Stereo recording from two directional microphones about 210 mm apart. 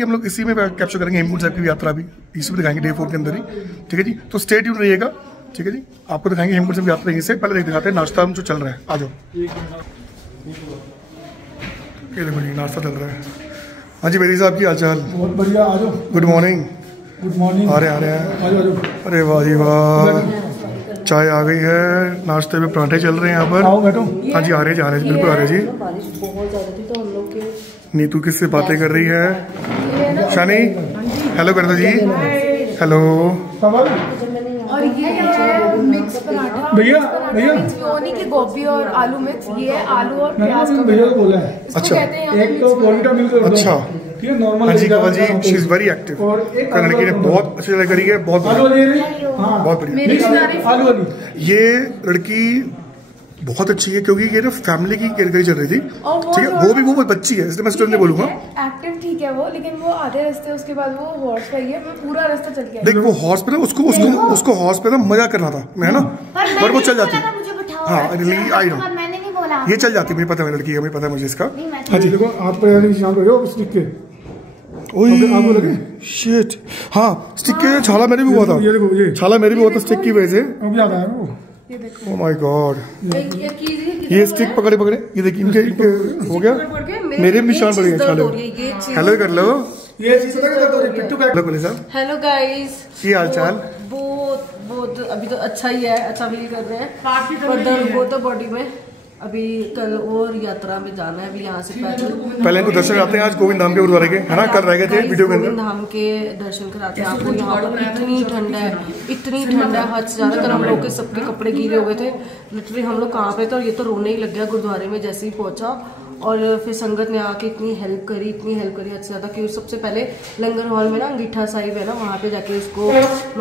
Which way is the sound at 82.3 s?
10° right (ahead or behind).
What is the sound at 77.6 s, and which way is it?
A man's voice, 10° right (ahead or behind).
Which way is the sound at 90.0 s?
45° right (ahead or behind).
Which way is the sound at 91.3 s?
10° right (ahead or behind).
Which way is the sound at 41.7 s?
25° right (ahead or behind).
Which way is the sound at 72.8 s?
20° right (ahead or behind).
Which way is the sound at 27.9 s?
10° right (ahead or behind).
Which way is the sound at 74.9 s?
30° right (ahead or behind).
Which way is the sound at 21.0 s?
20° right (ahead or behind).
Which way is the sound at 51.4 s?
20° right (ahead or behind).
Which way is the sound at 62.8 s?
20° right (ahead or behind).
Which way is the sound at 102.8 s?
10° right (ahead or behind).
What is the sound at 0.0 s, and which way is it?
Speech, centre (ahead or behind).